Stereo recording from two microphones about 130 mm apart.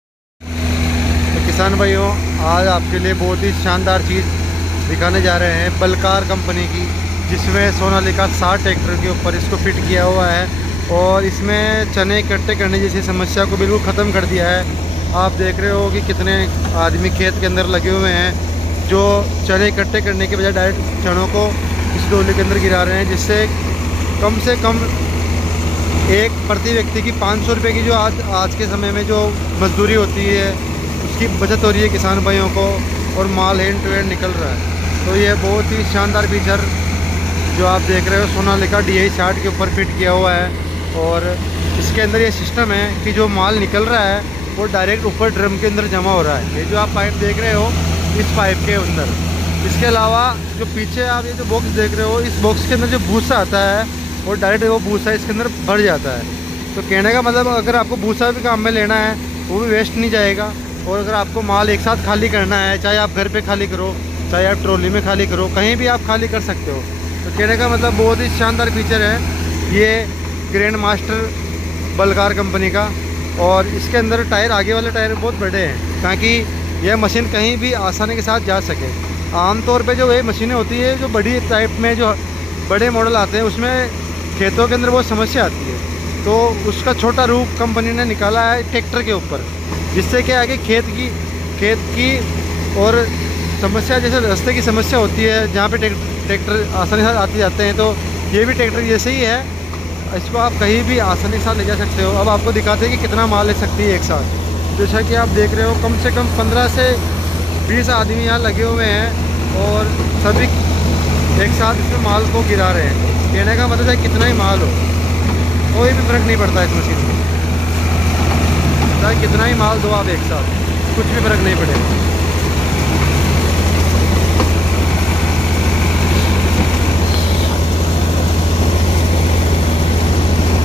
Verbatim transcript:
तो किसान भाइयों, आज आपके लिए बहुत ही शानदार चीज़ दिखाने जा रहे हैं बलकार कंपनी की, जिसमें सोनालिका साठ ट्रैक्टर के ऊपर इसको फिट किया हुआ है और इसमें चने इकट्ठे करने जैसी समस्या को बिल्कुल ख़त्म कर दिया है। आप देख रहे हो कि कितने आदमी खेत के अंदर लगे हुए हैं जो चने इकट्ठे करने के बजाय डायरेक्ट चनों को इस डोले के अंदर गिरा रहे हैं, जिससे कम से कम एक प्रति व्यक्ति की पाँच सौ रुपये की जो आज आज के समय में जो मजदूरी होती है उसकी बचत हो रही है किसान भाइयों को, और माल हैंड टू हैंड निकल रहा है। तो ये बहुत ही शानदार फीचर जो आप देख रहे हो सोनालिका डी आई साठ के ऊपर फिट किया हुआ है। और इसके अंदर ये सिस्टम है कि जो माल निकल रहा है वो डायरेक्ट ऊपर ड्रम के अंदर जमा हो रहा है। ये जो आप पाइप देख रहे हो इस पाइप के अंदर, इसके अलावा जो पीछे आप ये जो बॉक्स देख रहे हो, इस बॉक्स के अंदर जो भूसा आता है और डायरेक्ट वो भूसा इसके अंदर भर जाता है। तो कहने का मतलब अगर आपको भूसा भी काम में लेना है वो भी वेस्ट नहीं जाएगा। और अगर आपको माल एक साथ खाली करना है, चाहे आप घर पे खाली करो, चाहे आप ट्रॉली में खाली करो, कहीं भी आप खाली कर सकते हो। तो कहने का मतलब बहुत ही शानदार फीचर है ये ग्रैंड मास्टर बलकार कंपनी का। और इसके अंदर टायर, आगे वाले टायर बहुत बड़े हैं ताकि यह मशीन कहीं भी आसानी के साथ जा सके। आमतौर पे जो ये मशीनें होती है जो बड़ी टाइप में जो बड़े मॉडल आते हैं उसमें खेतों के अंदर बहुत समस्या आती है, तो उसका छोटा रूप कंपनी ने निकाला है ट्रैक्टर के ऊपर, जिससे क्या है कि खेत की खेत की और समस्या जैसे रास्ते की समस्या होती है जहाँ पे ट्रैक्टर आसानी से आते जाते हैं, तो ये भी ट्रैक्टर जैसे ही है, इसको आप कहीं भी आसानी के साथ ले जा सकते हो। अब आपको दिखाते हैं कि कितना माल ले सकती है एक साथ। जैसा कि आप देख रहे हो कम से कम पंद्रह से बीस आदमी यहाँ लगे हुए हैं और सभी एक साथ इसमें माल को गिरा रहे हैं। कहने का मतलब है कितना ही माल हो कोई भी फ़र्क नहीं पड़ता इस मशीन में, चाहे कितना ही माल दो आप एक साथ, कुछ भी फ़र्क नहीं पड़ेगा।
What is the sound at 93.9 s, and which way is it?
Speech, 5° right (ahead or behind).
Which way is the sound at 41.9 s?
5° left (ahead or behind).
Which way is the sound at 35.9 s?
Centre (ahead or behind).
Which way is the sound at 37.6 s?
Centre (ahead or behind).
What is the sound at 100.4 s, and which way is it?
Speech, 10° left (ahead or behind).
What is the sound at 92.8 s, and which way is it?
Speech, 20° left (ahead or behind).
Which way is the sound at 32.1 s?
10° left (ahead or behind).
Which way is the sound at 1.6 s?
Centre (ahead or behind).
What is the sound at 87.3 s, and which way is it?
Speech, 15° left (ahead or behind).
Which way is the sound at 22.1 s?
10° left (ahead or behind).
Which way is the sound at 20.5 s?
20° left (ahead or behind).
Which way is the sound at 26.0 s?
10° left (ahead or behind).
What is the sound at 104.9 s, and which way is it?
Speech, 5° left (ahead or behind).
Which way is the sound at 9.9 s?
15° left (ahead or behind).